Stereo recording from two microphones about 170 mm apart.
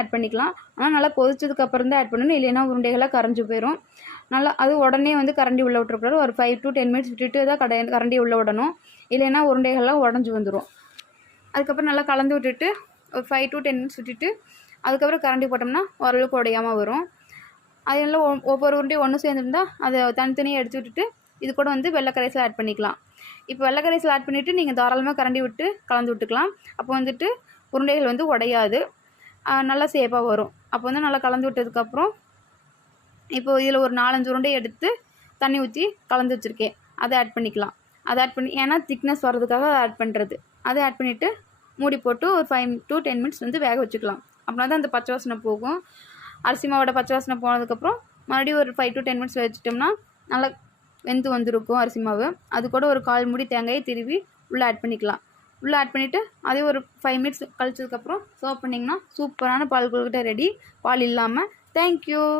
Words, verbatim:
Add பண்ணிக்கலாம். ஆனால் நல்லா கொதிச்சதுக்கு அப்புறம் தான் ஆட் பண்ணணும், இல்லைன்னா உருண்டைகளாக கரைஞ்சி போயிடும். நல்லா அது உடனே வந்து கரண்டி உள்ளே விட்டுருக்கூடாது. ஒரு ஃபைவ் டு டென் மினிட்ஸ் விட்டுட்டு தான் கடை கரண்டி உள்ளே விடணும், இல்லைன்னா உருண்டைகள்லாம் உடஞ்சி வந்துடும். அதுக்கப்புறம் நல்லா கலந்து விட்டுட்டு ஒரு ஃபைவ் டு டென் மினிட்ஸ் விட்டுட்டு அதுக்கப்புறம் கரண்டி போட்டோம்னா ஓரளவுக்கு உடையாமல் வரும். அதெல்லாம் ஒவ்வொரு உருண்டையும் ஒன்று சேர்ந்துருந்தால் அதை தனித்தனியாக எடுத்து விட்டுட்டு இது கூட வந்து வெள்ளை கரைசல் ஆட் பண்ணிக்கலாம். இப்போ வெள்ளை கரைசல் ஆட் பண்ணிவிட்டு நீங்கள் தாராளமாக கரண்டி விட்டு கலந்து விட்டுக்கலாம். அப்போ வந்துட்டு உருண்டைகள் வந்து உடையாது, நல்லா சேஃபாக வரும். அப்போ வந்து நல்லா கலந்து விட்டதுக்கப்புறம் இப்போ இதில் ஒரு நாலஞ்சு உருண்டை எடுத்து தண்ணி ஊற்றி கலந்து வச்சுருக்கேன், அதை ஆட் பண்ணிக்கலாம். அதை ஆட் பண்ணி ஏன்னா திக்னஸ் வர்றதுக்காக அதை ஆட் பண்ணுறது. அதை ஆட் பண்ணிவிட்டு மூடி போட்டு ஒரு ஃபைவ் டு டென் மினிட்ஸ் வந்து வேக வச்சுக்கலாம். அப்படின்னா தான் அந்த பச்சை வாசனை போகும். அரிசி மாவோட பச்சை வாசனை போனதுக்கப்புறம் மறுபடியும் ஒரு ஃபைவ் டு டென் மினிட்ஸ் வச்சுட்டோம்னா நல்லா வெந்து வந்துருக்கும் அரிசி மாவு. அது கூட ஒரு கால் மூடி தேங்காயை திருவி உள்ளே ஆட் பண்ணிக்கலாம். உள்ளே ஆட் பண்ணிவிட்டு அதே ஒரு ஃபைவ் மினிட்ஸ் கழிச்சதுக்கப்புறம் சர்வ் பண்ணிங்கன்னா சூப்பரான பால் கொழுக்கட்டை ரெடி, பால் இல்லாமல். தேங்க்யூ.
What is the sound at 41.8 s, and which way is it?
Speech, 20° left (ahead or behind).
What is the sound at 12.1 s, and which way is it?
Speech, centre (ahead or behind).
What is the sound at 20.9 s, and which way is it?
A woman's voice, 15° left (ahead or behind).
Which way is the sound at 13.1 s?
20° left (ahead or behind).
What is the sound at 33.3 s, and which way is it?
A woman's voice, 15° left (ahead or behind).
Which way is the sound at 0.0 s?
20° left (ahead or behind).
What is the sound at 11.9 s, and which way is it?
Speech, 10° left (ahead or behind).